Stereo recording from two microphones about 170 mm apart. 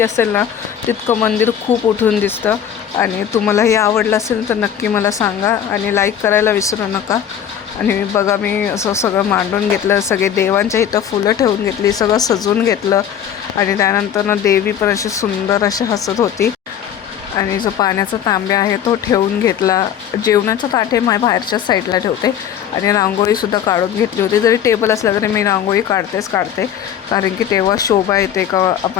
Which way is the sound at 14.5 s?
15° left (ahead or behind).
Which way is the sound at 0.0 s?
15° left (ahead or behind).